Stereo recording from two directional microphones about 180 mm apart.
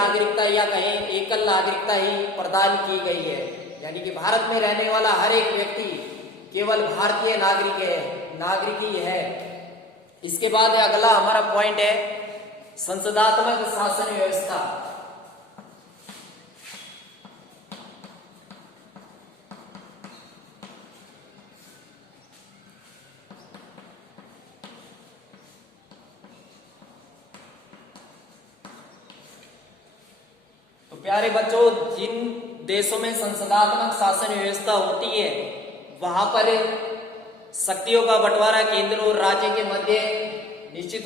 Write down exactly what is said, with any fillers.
नागरिकता या कहें एकल नागरिकता ही प्रदान की गई है, यानी कि भारत में रहने वाला हर एक व्यक्ति केवल भारतीय नागरिक है, नागरिक ही है। इसके बाद अगला हमारा पॉइंट है संसदात्मक शासन व्यवस्था। तो प्यारे बच्चों, जिन देशों में संसदात्मक शासन व्यवस्था होती है वहां पर शक्तियों का बंटवारा केंद्र और राज्य के मध्य निश्चित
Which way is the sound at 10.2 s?
25° left (ahead or behind).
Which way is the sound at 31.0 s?
Centre (ahead or behind).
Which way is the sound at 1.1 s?
25° left (ahead or behind).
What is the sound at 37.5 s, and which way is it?
A man's voice, centre (ahead or behind).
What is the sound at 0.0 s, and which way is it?
Music, 25° left (ahead or behind).